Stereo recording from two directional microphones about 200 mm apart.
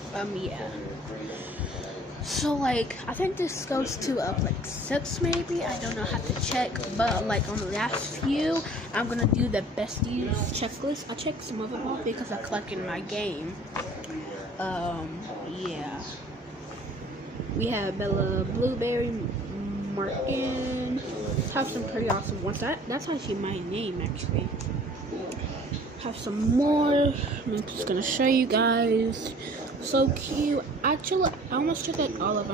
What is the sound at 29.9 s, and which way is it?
Speech, 50° right (ahead or behind).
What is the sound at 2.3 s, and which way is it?
A woman's voice, 5° left (ahead or behind).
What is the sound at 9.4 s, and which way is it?
Speech, 5° right (ahead or behind).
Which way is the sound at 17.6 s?
10° right (ahead or behind).